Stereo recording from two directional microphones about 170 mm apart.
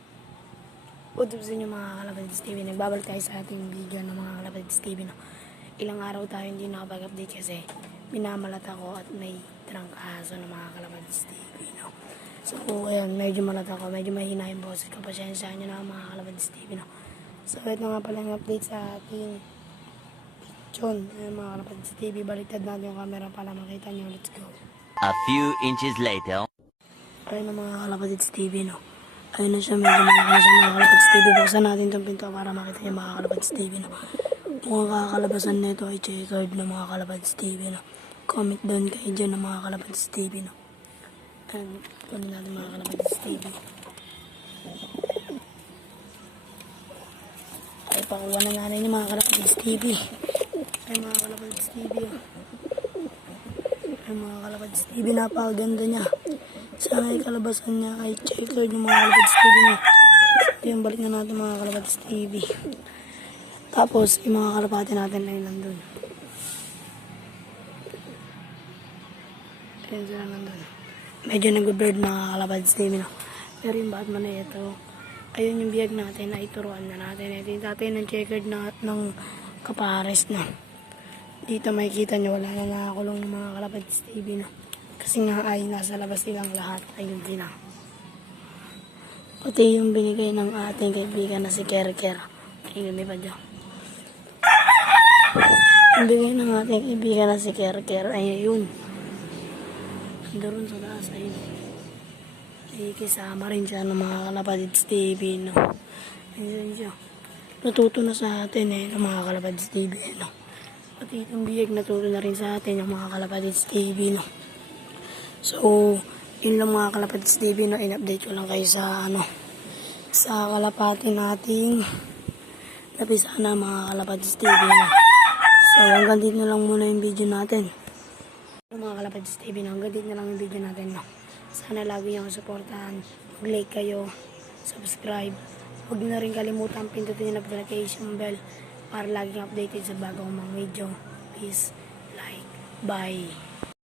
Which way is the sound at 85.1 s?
45° left (ahead or behind).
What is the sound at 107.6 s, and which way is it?
Speech, 35° left (ahead or behind).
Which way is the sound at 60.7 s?
40° left (ahead or behind).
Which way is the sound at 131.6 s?
5° left (ahead or behind).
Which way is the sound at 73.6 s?
15° right (ahead or behind).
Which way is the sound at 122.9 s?
25° left (ahead or behind).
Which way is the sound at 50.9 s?
5° left (ahead or behind).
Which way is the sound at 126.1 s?
20° left (ahead or behind).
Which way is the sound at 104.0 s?
35° left (ahead or behind).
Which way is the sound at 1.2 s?
Centre (ahead or behind).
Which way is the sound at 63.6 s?
30° left (ahead or behind).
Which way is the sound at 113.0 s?
20° left (ahead or behind).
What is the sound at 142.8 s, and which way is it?
A woman's voice, 5° left (ahead or behind).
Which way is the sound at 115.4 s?
30° left (ahead or behind).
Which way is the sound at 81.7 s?
45° left (ahead or behind).